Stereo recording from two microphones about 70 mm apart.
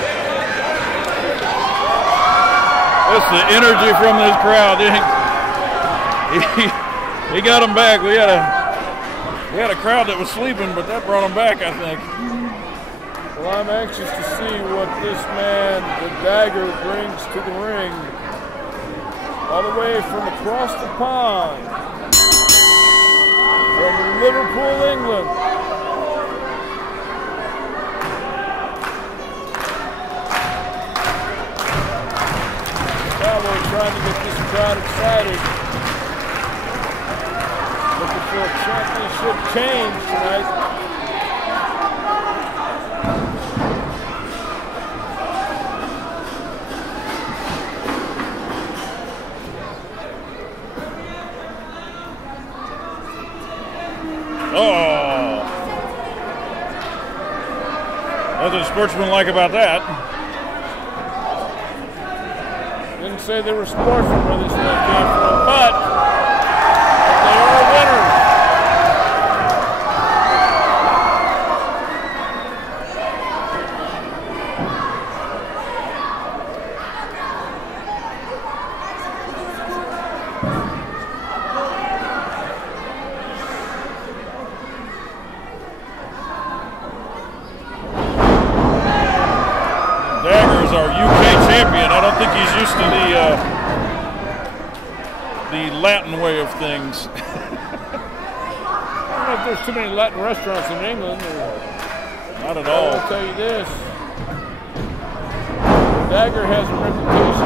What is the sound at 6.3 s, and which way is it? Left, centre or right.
A man's voice, centre.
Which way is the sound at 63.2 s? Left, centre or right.
Left.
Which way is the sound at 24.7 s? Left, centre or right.
Left.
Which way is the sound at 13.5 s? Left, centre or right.
Left.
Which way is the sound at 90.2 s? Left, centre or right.
Centre.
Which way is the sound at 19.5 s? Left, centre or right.
Left.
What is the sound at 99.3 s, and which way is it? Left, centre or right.
Speech, centre.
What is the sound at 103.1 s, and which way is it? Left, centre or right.
Speech, left.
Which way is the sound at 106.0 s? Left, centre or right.
Left.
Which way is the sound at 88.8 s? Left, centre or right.
Right.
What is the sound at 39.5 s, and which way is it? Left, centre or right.
Speech, left.